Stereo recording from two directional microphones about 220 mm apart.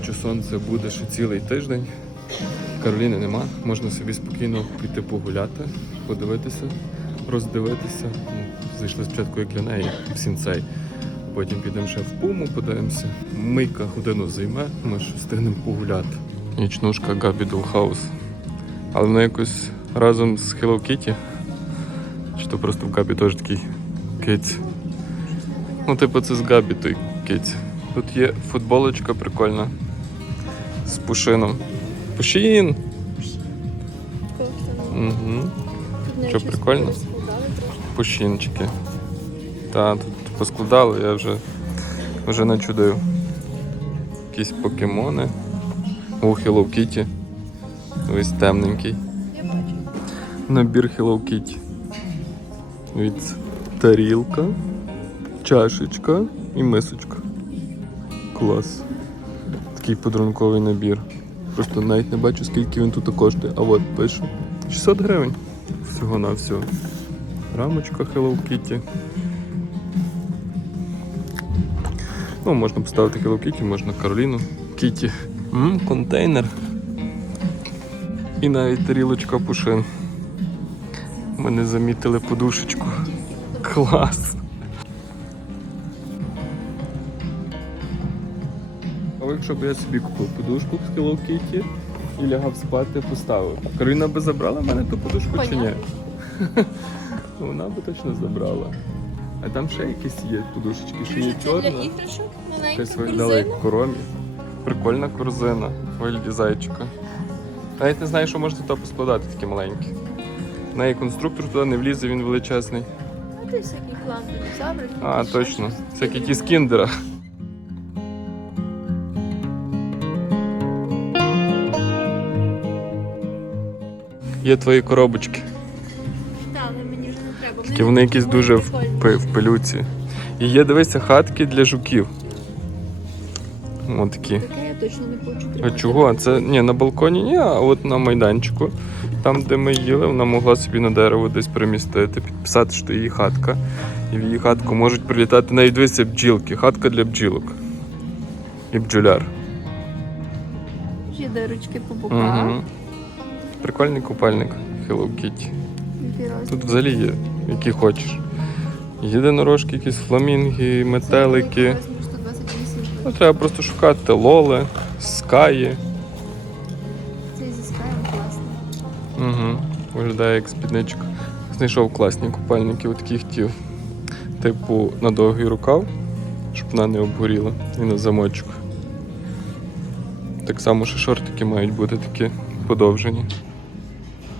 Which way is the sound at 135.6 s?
5° left (ahead or behind).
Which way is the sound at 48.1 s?
5° left (ahead or behind).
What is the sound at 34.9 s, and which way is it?
Speech, 5° left (ahead or behind).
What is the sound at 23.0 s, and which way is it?
Speech, 10° left (ahead or behind).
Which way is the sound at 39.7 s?
5° left (ahead or behind).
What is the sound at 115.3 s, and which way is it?
Speech, 10° left (ahead or behind).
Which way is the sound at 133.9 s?
5° left (ahead or behind).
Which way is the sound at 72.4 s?
10° right (ahead or behind).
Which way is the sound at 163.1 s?
5° left (ahead or behind).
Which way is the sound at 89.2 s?
15° left (ahead or behind).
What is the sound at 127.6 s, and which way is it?
Speech, 5° left (ahead or behind).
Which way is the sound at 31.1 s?
Centre (ahead or behind).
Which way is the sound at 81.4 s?
5° left (ahead or behind).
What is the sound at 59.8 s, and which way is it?
Speech, 15° right (ahead or behind).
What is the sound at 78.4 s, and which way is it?
Speech, centre (ahead or behind).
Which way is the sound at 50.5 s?
5° right (ahead or behind).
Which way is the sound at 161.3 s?
5° left (ahead or behind).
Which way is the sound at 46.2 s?
5° left (ahead or behind).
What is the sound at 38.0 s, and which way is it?
Speech, 10° left (ahead or behind).